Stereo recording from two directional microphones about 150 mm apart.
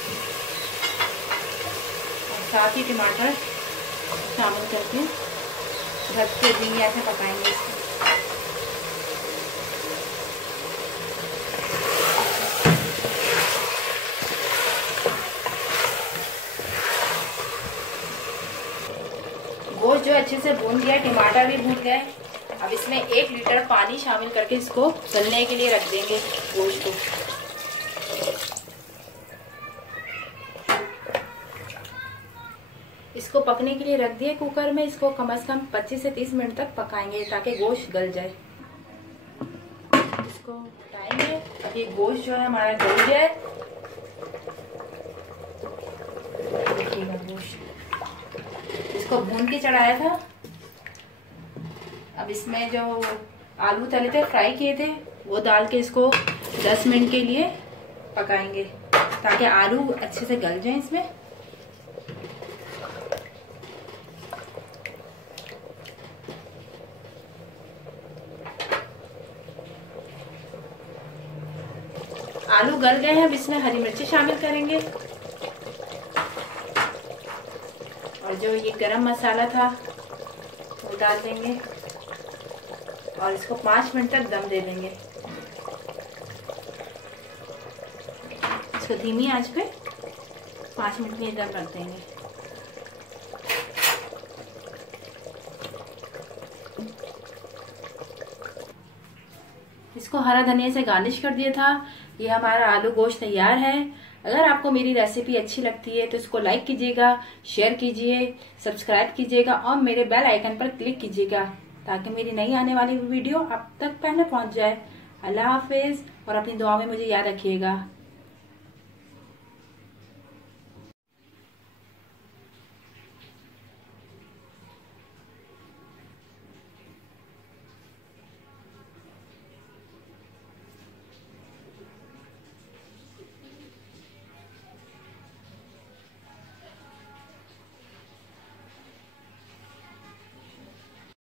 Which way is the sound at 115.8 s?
40° left (ahead or behind).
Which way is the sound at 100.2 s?
35° left (ahead or behind).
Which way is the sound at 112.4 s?
40° left (ahead or behind).